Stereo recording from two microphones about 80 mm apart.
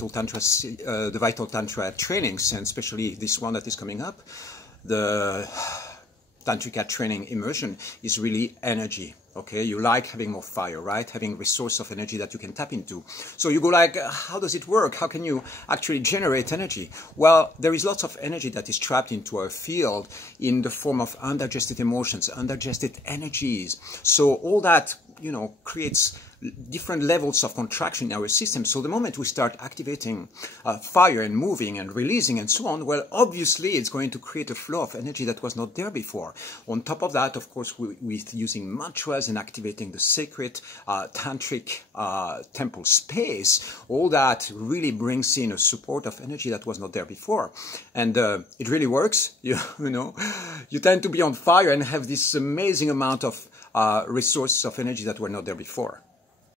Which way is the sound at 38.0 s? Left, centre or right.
Left.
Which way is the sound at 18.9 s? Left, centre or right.
Left.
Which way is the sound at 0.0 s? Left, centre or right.
Left.